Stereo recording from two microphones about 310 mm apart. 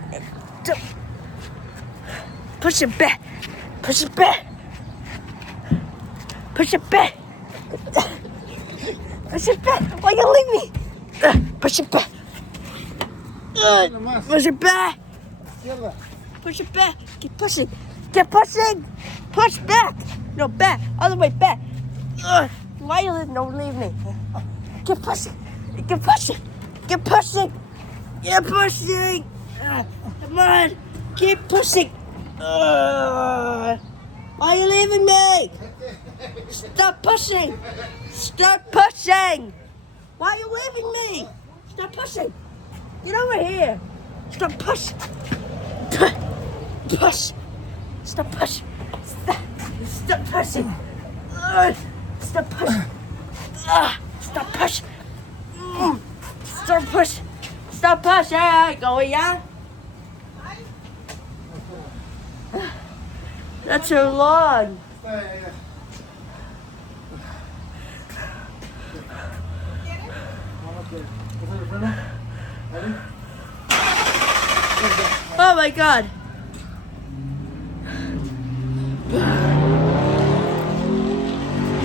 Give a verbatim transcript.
Don't push it back. Push it back. Push it back. Push it back. Why you leave me? Uh, push it back. Uh, push it back. Push it back. Keep pushing. Keep pushing. Push back. No, back. All the way back. Uh, why you leave? No, leave me. Keep pushing. Keep pushing. Keep pushing. Keep pushing. Uh, come on. Keep pushing. Uh, why are you leaving me? Stop pushing. Stop pushing. Why are you leaving me? Stop pushing. Get over here. Stop pushing. Push. Stop pushing. Stop. Stop pushing. Uh, stop pushing. Uh, stop pushing. Mm. Stop pushing. Stop pushing. Go yeah. That's too long. Oh my God.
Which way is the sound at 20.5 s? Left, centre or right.
Centre.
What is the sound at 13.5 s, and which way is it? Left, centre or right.
A man's voice, centre.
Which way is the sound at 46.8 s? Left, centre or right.
Centre.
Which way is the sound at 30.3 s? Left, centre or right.
Left.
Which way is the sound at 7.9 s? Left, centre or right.
Centre.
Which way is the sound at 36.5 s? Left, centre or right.
Centre.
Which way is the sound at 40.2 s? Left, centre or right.
Centre.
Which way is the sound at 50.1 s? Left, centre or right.
Centre.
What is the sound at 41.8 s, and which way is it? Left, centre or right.
A woman's voice, centre.